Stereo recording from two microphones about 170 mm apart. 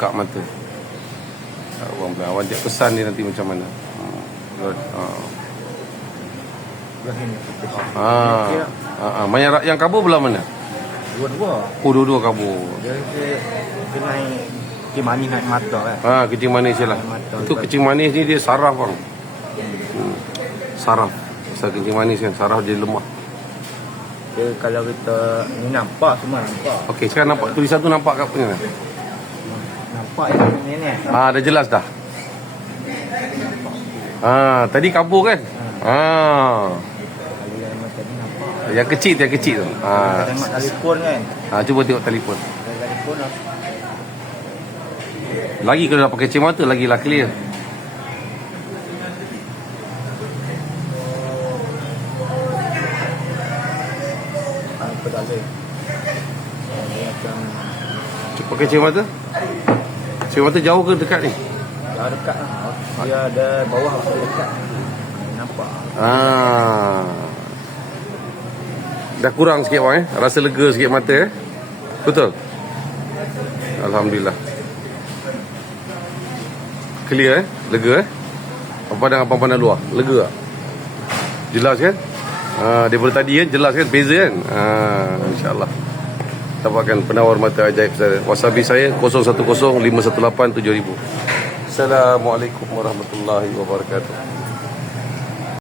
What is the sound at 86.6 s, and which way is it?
Speech, centre (ahead or behind).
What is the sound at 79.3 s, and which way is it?
Speech, 15° right (ahead or behind).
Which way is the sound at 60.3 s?
10° right (ahead or behind).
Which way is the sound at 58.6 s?
10° right (ahead or behind).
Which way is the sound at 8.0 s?
Centre (ahead or behind).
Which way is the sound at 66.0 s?
15° right (ahead or behind).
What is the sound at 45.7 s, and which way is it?
Speech, centre (ahead or behind).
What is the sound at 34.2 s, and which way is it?
Speech, centre (ahead or behind).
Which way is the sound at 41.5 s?
Centre (ahead or behind).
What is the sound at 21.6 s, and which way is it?
A man's voice, 5° right (ahead or behind).